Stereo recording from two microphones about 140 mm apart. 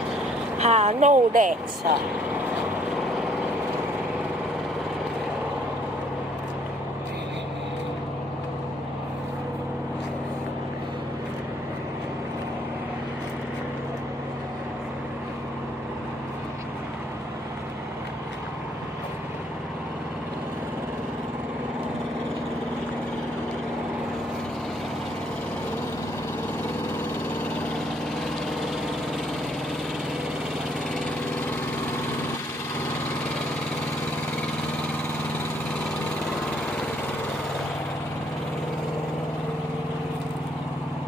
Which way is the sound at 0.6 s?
50° right (ahead or behind).